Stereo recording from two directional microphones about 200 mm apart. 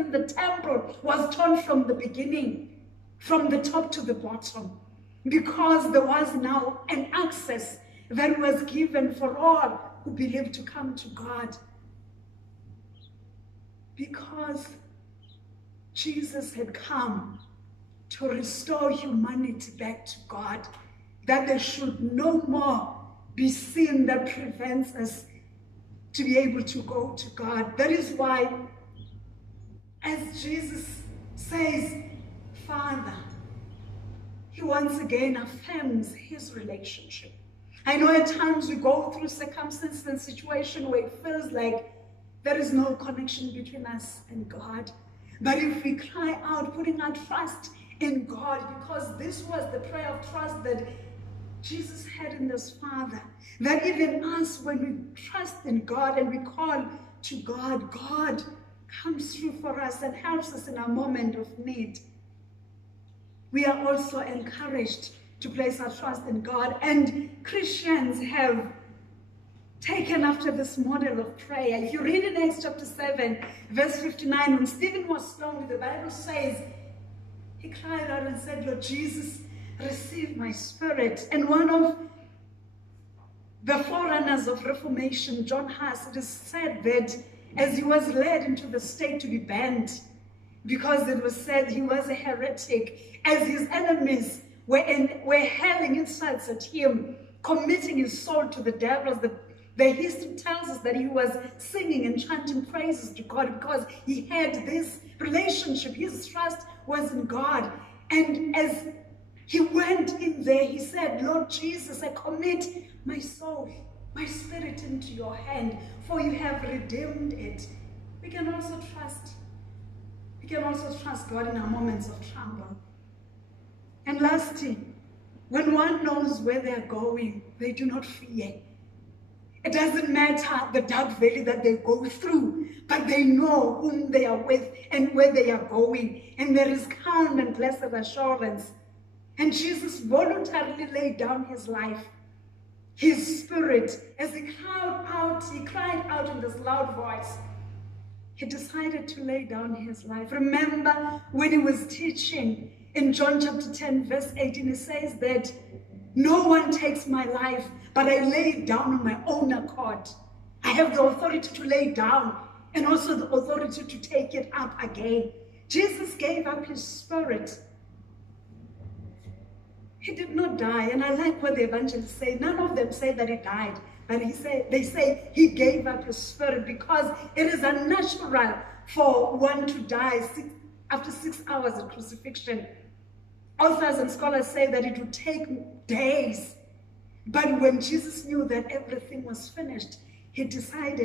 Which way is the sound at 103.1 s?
50° left (ahead or behind).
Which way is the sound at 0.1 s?
45° left (ahead or behind).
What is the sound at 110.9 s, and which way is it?
A woman's voice, 45° left (ahead or behind).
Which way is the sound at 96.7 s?
45° left (ahead or behind).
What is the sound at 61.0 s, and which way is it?
A woman's voice, 45° left (ahead or behind).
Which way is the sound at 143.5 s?
45° left (ahead or behind).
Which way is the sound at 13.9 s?
45° left (ahead or behind).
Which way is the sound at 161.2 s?
45° left (ahead or behind).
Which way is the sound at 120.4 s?
45° left (ahead or behind).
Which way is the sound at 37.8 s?
45° left (ahead or behind).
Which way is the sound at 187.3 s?
45° left (ahead or behind).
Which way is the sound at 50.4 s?
45° left (ahead or behind).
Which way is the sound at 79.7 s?
45° left (ahead or behind).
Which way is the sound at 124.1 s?
45° left (ahead or behind).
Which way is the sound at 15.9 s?
45° left (ahead or behind).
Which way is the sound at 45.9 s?
45° left (ahead or behind).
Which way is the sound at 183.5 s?
45° left (ahead or behind).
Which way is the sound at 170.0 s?
45° left (ahead or behind).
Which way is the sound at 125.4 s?
45° left (ahead or behind).